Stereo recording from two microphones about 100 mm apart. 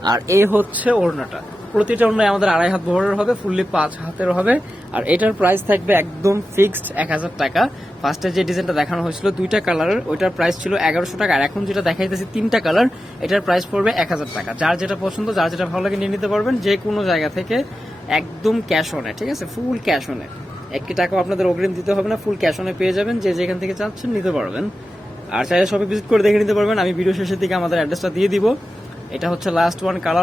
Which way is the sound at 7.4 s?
Centre (ahead or behind).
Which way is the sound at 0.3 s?
20° right (ahead or behind).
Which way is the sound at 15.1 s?
Centre (ahead or behind).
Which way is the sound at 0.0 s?
40° right (ahead or behind).